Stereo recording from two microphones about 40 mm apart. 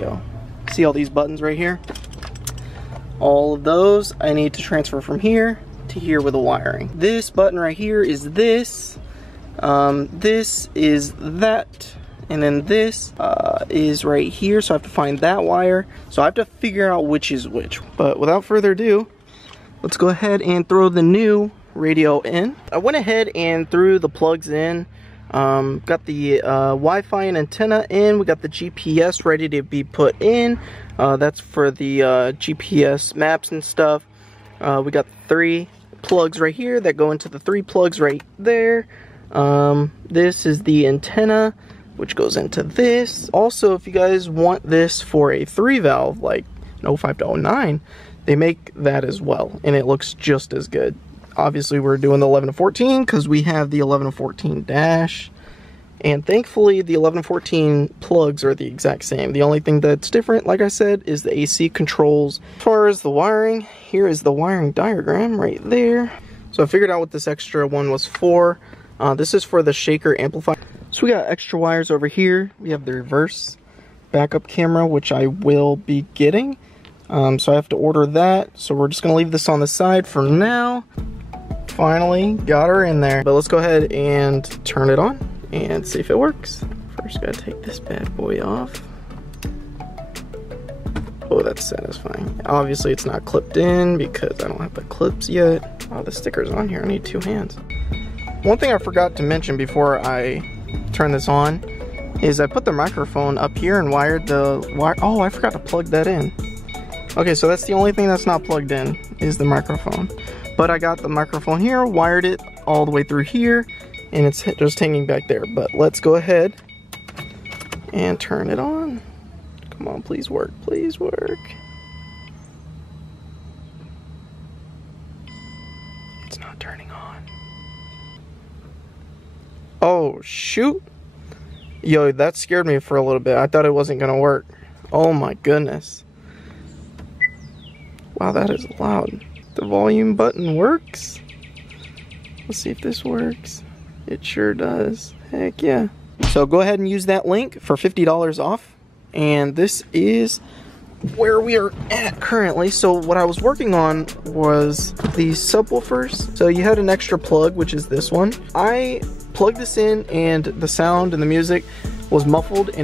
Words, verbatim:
So, see all these buttons right here? All of those I need to transfer from here to here with the wiring. This button right here is this. Um, this is that. And then this uh, is right here, so I have to find that wire. So I have to figure out which is which. But without further ado, let's go ahead and throw the new radio in. I went ahead and threw the plugs in. Um, got the uh, Wi-Fi and antenna in. We got the G P S ready to be put in. Uh, that's for the uh, G P S maps and stuff. Uh, we got three plugs right here that go into the three plugs right there. Um, this is the antenna, which goes into this. Also, if you guys want this for a three valve, like an oh five to oh nine, they make that as well, and it looks just as good. Obviously, we're doing the eleven to fourteen because we have the eleven to fourteen dash, and thankfully, the eleven to fourteen plugs are the exact same. The only thing that's different, like I said, is the A C controls. As far as the wiring, here is the wiring diagram right there. So I figured out what this extra one was for. Uh, this is for the shaker amplifier. So we got extra wires over here. We have the reverse backup camera, which I will be getting. Um, so I have to order that. So we're just gonna leave this on the side for now. Finally got her in there. But let's go ahead and turn it on and see if it works. First gotta take this bad boy off. Oh, that's satisfying. Obviously it's not clipped in because I don't have the clips yet. Oh, the sticker's on here. I need two hands. One thing I forgot to mention before I turn this on is I put the microphone up here and wired the wire. Oh, I forgot to plug that in. Okay, so that's the only thing that's not plugged in is the microphone. But I got the microphone here, wired it all the way through here, and it's just hanging back there. But let's go ahead and turn it on. Come on, please work, please work. It's not turning on. Oh, shoot. Yo, that scared me for a little bit. I thought it wasn't gonna work. Oh my goodness. Wow, that is loud. The volume button works. Let's see if this works. It sure does. Heck yeah. So go ahead and use that link for fifty dollars off. And this is where we are at currently. So what I was working on was these subwoofers. So you had an extra plug, which is this one. I plugged this in and the sound and the music was muffled, and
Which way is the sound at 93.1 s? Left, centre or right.
Centre.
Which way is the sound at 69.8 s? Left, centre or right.
Centre.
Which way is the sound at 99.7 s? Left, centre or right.
Centre.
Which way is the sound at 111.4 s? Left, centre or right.
Left.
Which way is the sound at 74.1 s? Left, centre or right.
Left.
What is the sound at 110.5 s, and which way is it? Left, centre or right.
Speech, left.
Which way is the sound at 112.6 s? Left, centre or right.
Centre.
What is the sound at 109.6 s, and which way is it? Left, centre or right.
Speech, centre.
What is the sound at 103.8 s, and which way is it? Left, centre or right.
Speech, centre.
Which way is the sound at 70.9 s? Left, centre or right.
Left.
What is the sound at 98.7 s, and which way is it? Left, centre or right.
Speech, centre.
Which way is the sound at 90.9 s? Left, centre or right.
Centre.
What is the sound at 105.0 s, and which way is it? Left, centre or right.
Speech, left.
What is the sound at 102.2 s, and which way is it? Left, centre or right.
Speech, left.